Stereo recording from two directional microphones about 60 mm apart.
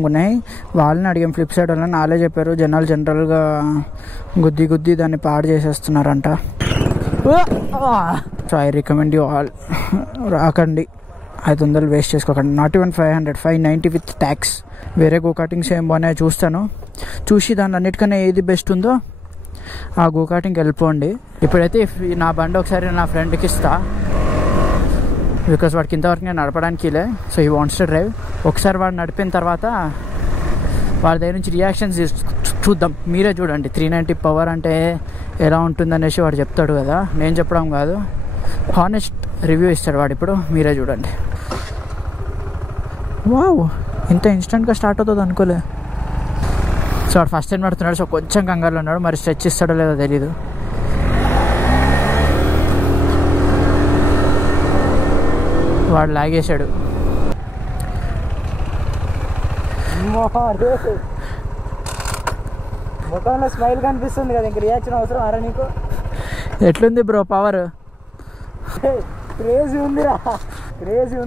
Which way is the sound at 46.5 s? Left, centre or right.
Centre.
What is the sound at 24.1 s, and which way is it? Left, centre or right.
Vehicle, centre.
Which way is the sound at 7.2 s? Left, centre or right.
Right.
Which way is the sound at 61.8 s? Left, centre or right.
Centre.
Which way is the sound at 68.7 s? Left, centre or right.
Left.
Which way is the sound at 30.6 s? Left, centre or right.
Left.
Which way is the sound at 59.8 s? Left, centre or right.
Centre.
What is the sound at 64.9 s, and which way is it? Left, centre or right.
Speech, left.